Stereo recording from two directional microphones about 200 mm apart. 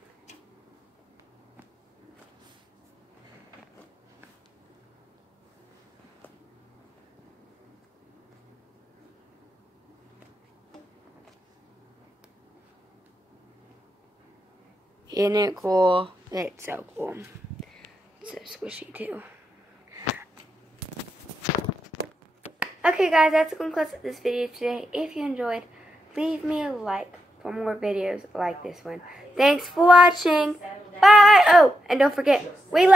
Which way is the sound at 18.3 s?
5° right (ahead or behind).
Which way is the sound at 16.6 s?
10° right (ahead or behind).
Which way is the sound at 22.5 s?
5° right (ahead or behind).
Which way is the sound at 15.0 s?
20° right (ahead or behind).